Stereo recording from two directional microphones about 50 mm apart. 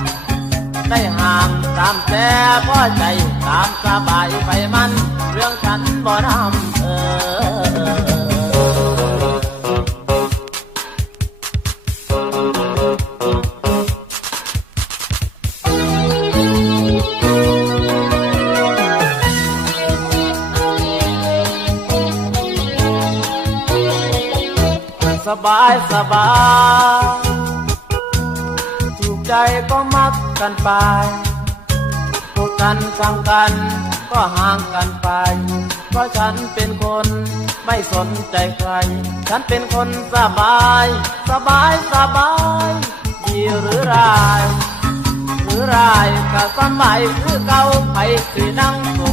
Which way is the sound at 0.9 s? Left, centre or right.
Right.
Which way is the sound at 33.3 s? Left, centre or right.
Right.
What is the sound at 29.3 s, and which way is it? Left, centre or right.
Music, right.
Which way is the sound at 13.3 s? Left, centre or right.
Right.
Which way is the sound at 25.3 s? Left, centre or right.
Right.